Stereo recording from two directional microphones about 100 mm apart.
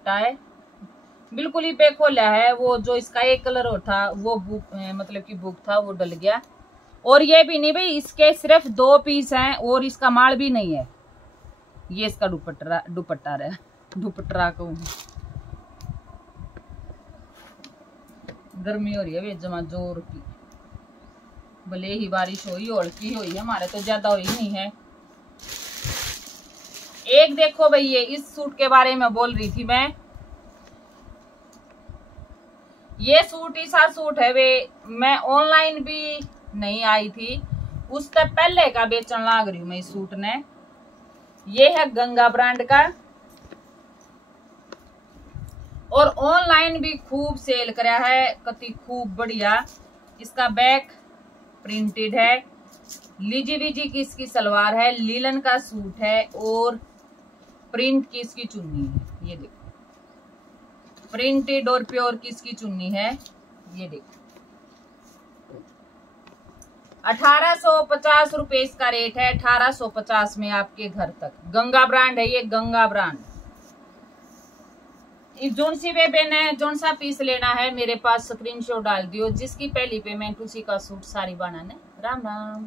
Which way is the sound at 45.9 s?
5° left (ahead or behind).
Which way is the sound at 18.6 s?
5° right (ahead or behind).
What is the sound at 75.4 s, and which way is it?
A woman's voice, 10° left (ahead or behind).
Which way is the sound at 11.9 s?
10° left (ahead or behind).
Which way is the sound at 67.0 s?
30° left (ahead or behind).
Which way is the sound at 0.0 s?
Centre (ahead or behind).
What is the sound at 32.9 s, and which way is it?
A woman's voice, 10° left (ahead or behind).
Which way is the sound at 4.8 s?
5° right (ahead or behind).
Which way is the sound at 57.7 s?
5° right (ahead or behind).